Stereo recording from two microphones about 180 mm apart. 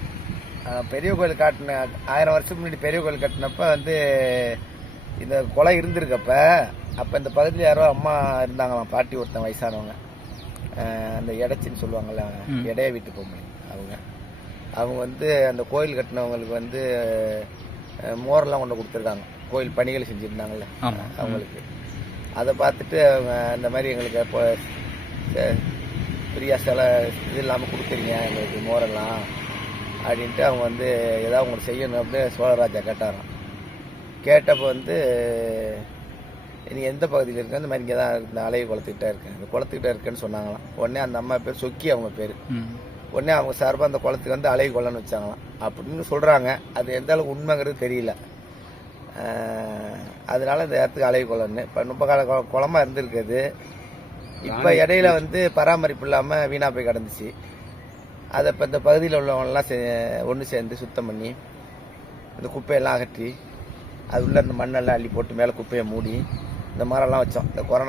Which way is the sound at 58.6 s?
25° right (ahead or behind).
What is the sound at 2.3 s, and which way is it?
Speech, 25° right (ahead or behind).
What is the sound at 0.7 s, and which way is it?
Speech, 10° right (ahead or behind).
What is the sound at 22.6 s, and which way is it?
Speech, centre (ahead or behind).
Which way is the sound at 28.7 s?
10° right (ahead or behind).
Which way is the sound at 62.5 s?
Centre (ahead or behind).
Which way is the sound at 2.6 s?
10° right (ahead or behind).